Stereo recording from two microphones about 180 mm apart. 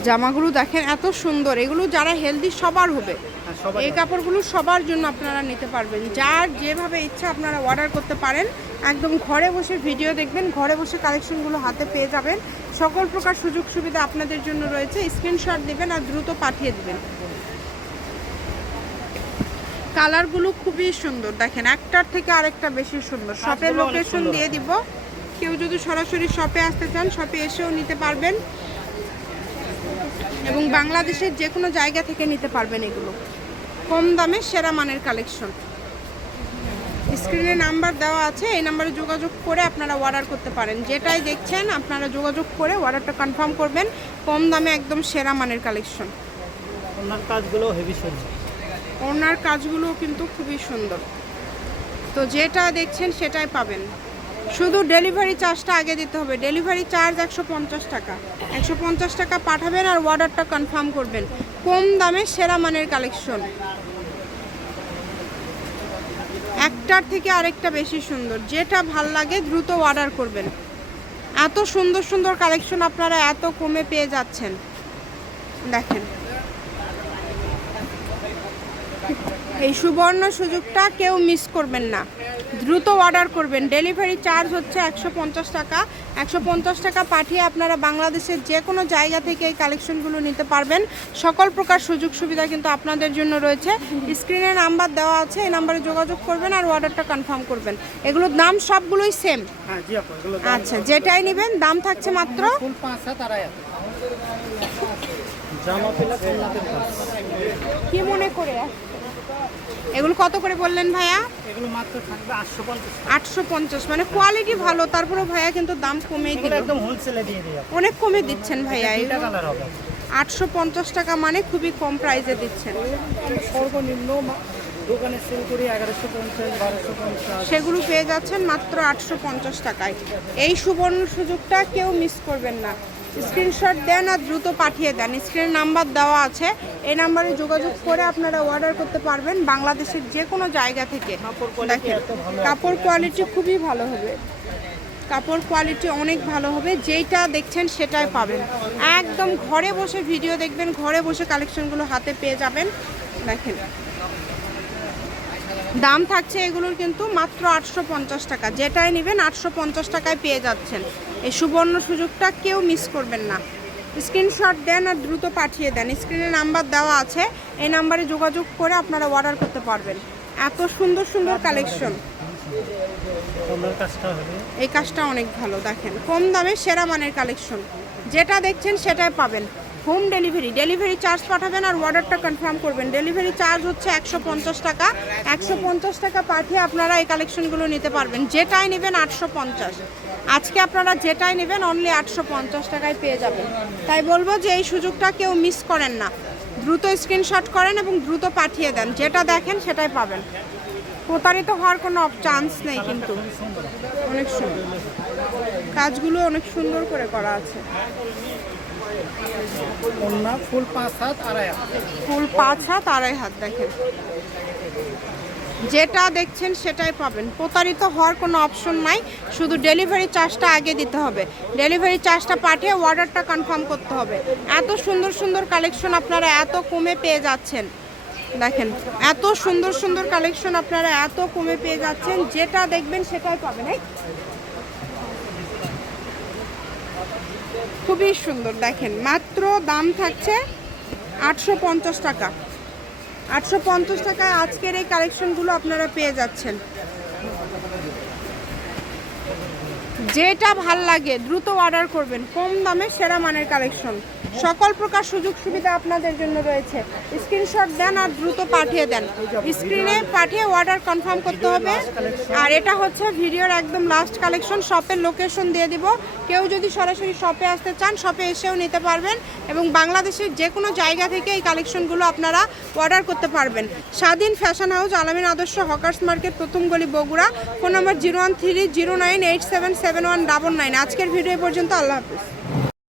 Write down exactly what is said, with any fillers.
জামাগুলো দেখেন এত সুন্দর, এগুলো যারা হেলদি সবার হবে, এই কাপড়গুলো সবার জন্য আপনারা নিতে পারবেন। যার যেভাবে ইচ্ছা আপনারা অর্ডার করতে পারেন, একদম ঘরে বসে ভিডিও দেখবেন, ঘরে বসে কালেকশনগুলো হাতে পেয়ে যাবেন। সকল প্রকার সুযোগ সুবিধা আপনাদের জন্য রয়েছে। স্ক্রিনশট দেবেন আর দ্রুত পাঠিয়ে দেবেন। কালারগুলো খুবই সুন্দর, দেখেন একটার থেকে আরেকটা বেশি সুন্দর। শপের লোকেশন দিয়ে দিব, কেউ যদি সরাসরি শপে আসতে চান শপে এসেও নিতে পারবেন এবং বাংলাদেশের যে কোনো জায়গা থেকে নিতে পারবেন। এগুলো কম দামে সেরা মানের কালেকশন। স্ক্রিনে নাম্বার দেওয়া আছে, এই নাম্বারে যোগাযোগ করে আপনারা অর্ডার করতে পারেন। যেটাই দেখছেন আপনারা যোগাযোগ করে অর্ডারটা কনফার্ম করবেন। কম দামে একদম সেরা মানের কালেকশন। ওনার কাজগুলো হেভি সুন্দর, ওনার কাজগুলো কিন্তু খুবই সুন্দর। তো যেটা দেখছেন সেটাই পাবেন। শুধু ডেলিভারি চার্জটা আগে দিতে হবে। ডেলিভারি চার্জ একশো পঞ্চাশ টাকা একশো পঞ্চাশ টাকা পাঠাবেন আর অর্ডারটা কনফার্ম করবেন। কম দামে সেরা মানের কালেকশন, একটার থেকে আরেকটা বেশি সুন্দর। যেটা ভাল লাগে দ্রুত অর্ডার করবেন। এত সুন্দর সুন্দর কালেকশন আপনারা এত কমে পেয়ে যাচ্ছেন। দেখেন এই সুবর্ণ সুযোগটা কেউ মিস করবেন না, দ্রুত অর্ডার করবেন। ডেলিভারি চার্জ হচ্ছে একশো পঞ্চাশ টাকা একশো পঞ্চাশ টাকা পাঠিয়ে আপনারা বাংলাদেশের যে কোনো জায়গা থেকে এই কালেকশনগুলো নিতে পারবেন। সকল প্রকার সুযোগ সুবিধা কিন্তু আপনাদের জন্য রয়েছে। স্ক্রিনে নাম্বার দেওয়া আছে, এই নাম্বারে যোগাযোগ করবেন আর অর্ডারটা কনফার্ম করবেন। এগুলোর দাম সবগুলোই সেম। আচ্ছা, যেটাই নেবেন দাম থাকছে মাত্র কি মনে করে। এগুলো কত করে বললেন ভাইয়া? এগুলো মাত্র থাকবে আটশো পঞ্চাশ আটশো পঞ্চাশ মানে কোয়ালিটি ভালো, তারপরে ভাইয়া কিন্তু দাম কমেই দিল, একদম হোলসেলে দিয়ে দিই। অনেক কমে দিচ্ছেন ভাইয়া। এটা কালার হবে আটশো পঞ্চাশ টাকা মানে খুবই কম প্রাইসে দিচ্ছেন। সর্বনিম্ন দোকানে সেল করি এগারোশো পঞ্চাশ বারোশো পঞ্চাশ, সেগুলো পেয়ে যাচ্ছেন মাত্র আটশো পঞ্চাশ টাকায়। এই সুবর্ণ সুযোগটা কেউ মিস করবেন না। স্ক্রিনশট দেন আর দ্রুত পাঠিয়ে দেন। স্ক্রিনের নাম্বার দেওয়া আছে, এই নাম্বারে যোগাযোগ করে আপনারা অর্ডার করতে পারবেন বাংলাদেশের যে কোনো জায়গা থেকে। দেখেন কাপড় কোয়ালিটি খুবই ভালো হবে, কাপড় কোয়ালিটি অনেক ভালো হবে। যেইটা দেখছেন সেটাই পাবেন। একদম ঘরে বসে ভিডিও দেখবেন, ঘরে বসে কালেকশনগুলো হাতে পেয়ে যাবেন। দেখেন দাম থাকছে এগুলোর কিন্তু মাত্র আটশো পঞ্চাশ টাকা। যেটাই নেবেন আটশো পঞ্চাশ টাকায় পেয়ে যাচ্ছেন। এই সুবর্ণ সুযোগটা কেউ মিস করবেন না। স্ক্রিনশট দেন আর দ্রুত পাঠিয়ে দেন। স্ক্রিনে নাম্বার দেওয়া আছে, এই নাম্বারে যোগাযোগ করে আপনারা অর্ডার করতে পারবেন। এত সুন্দর সুন্দর কালেকশন। এই কাজটা অনেক ভালো। দেখেন কম দামে সেরা মানের কালেকশন। যেটা দেখছেন সেটাই পাবেন। হোম ডেলিভারি, ডেলিভারি চার্জ পাঠাবেন আর অর্ডারটা কনফার্ম করবেন। ডেলিভারি চার্জ হচ্ছে একশো পঞ্চাশ টাকা একশো পঞ্চাশ টাকা পাঠিয়ে আপনারা এই কালেকশনগুলো নিতে পারবেন। যেটাই নেবেন আটশো পঞ্চাশ। আজকে আপনারা যেটাই নেবেন অনলি আটশো পঞ্চাশ টাকায় পেয়ে যাবেন। তাই বলবো যে এই সুযোগটা কেউ মিস করেন না। দ্রুত স্ক্রিনশট করেন এবং দ্রুত পাঠিয়ে দেন। যেটা দেখেন সেটাই পাবেন। প্রতারিত হওয়ার কোনো চান্স নেই কিন্তু। অনেক সুন্দর কাজগুলো, অনেক সুন্দর করে করা আছে। ফুল পাঁচ হাত আড়াই হাত ফুল পাঁচ হাত আড়াই হাত দেখেন যেটা দেখছেন সেটাই পাবেন। প্রতারিত হওয়ার কোনো অপশন নাই, শুধু ডেলিভারি চার্জটা আগে দিতে হবে। ডেলিভারি চার্জটা পাঠিয়ে অর্ডারটা কনফার্ম করতে হবে। এত সুন্দর সুন্দর কালেকশন আপনারা এত কমে পেয়ে যাচ্ছেন। দেখেন এত সুন্দর সুন্দর কালেকশন আপনারা এত কমে পেয়ে যাচ্ছেন। যেটা দেখবেন সেটাই পাবেন। খুবই সুন্দর। দেখেন মাত্র দাম থাকছে আটশো পঞ্চাশ টাকা আটশো পঞ্চাশ টাকায় আজকের এই কালেকশনগুলো আপনারা পেয়ে যাচ্ছেন। যেটা ভাল লাগে দ্রুত অর্ডার করবেন। কম দামে সেরা মানের কালেকশন। সকল প্রকার সুযোগ সুবিধা আপনাদের জন্য রয়েছে। স্ক্রিনশট দেন আর দ্রুত পাঠিয়ে দেন। স্ক্রিনে পাঠিয়ে অর্ডার কনফার্ম করতে হবে। আর এটা হচ্ছে ভিডিওর একদম লাস্ট কালেকশন। শপের লোকেশন দিয়ে দিব। কেউ যদি সরাসরি শপে আসতে চান শপে এসেও নিতে পারবেন এবং বাংলাদেশের যে কোনো জায়গা থেকে এই কালেকশনগুলো আপনারা অর্ডার করতে পারবেন। স্বাধীন ফ্যাশন হাউস, আলামিন আদর্শ হকার্স মার্কেট, প্রথম গলি, Bogura. Phone number zero one three zero nine eight seven seven one double nine. আজকের ভিডিও পর্যন্ত। আল্লাহ হাফিজ।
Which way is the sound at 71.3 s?
Centre (ahead or behind).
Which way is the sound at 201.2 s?
10° left (ahead or behind).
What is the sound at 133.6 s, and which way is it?
A woman's voice, 5° left (ahead or behind).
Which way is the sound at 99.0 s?
Centre (ahead or behind).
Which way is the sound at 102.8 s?
5° left (ahead or behind).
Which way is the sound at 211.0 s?
5° left (ahead or behind).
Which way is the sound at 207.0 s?
10° left (ahead or behind).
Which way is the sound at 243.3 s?
15° left (ahead or behind).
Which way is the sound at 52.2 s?
Centre (ahead or behind).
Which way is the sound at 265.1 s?
15° right (ahead or behind).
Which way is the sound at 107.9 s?
10° left (ahead or behind).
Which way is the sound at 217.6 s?
20° left (ahead or behind).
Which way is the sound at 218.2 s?
5° left (ahead or behind).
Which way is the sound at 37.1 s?
5° left (ahead or behind).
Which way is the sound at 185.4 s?
20° left (ahead or behind).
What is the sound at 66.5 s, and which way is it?
Speech, centre (ahead or behind).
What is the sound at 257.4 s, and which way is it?
Speech, 15° left (ahead or behind).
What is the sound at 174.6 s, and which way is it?
Speech, centre (ahead or behind).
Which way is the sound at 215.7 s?
5° left (ahead or behind).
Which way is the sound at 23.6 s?
10° left (ahead or behind).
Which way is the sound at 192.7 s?
10° right (ahead or behind).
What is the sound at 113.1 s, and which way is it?
Speech, centre (ahead or behind).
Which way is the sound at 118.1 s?
Centre (ahead or behind).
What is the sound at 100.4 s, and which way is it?
Speech, 15° right (ahead or behind).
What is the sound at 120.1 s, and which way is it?
Speech, centre (ahead or behind).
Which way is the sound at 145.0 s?
Centre (ahead or behind).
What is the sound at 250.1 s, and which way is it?
Speech, 5° left (ahead or behind).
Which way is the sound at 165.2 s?
5° left (ahead or behind).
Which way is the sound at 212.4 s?
10° left (ahead or behind).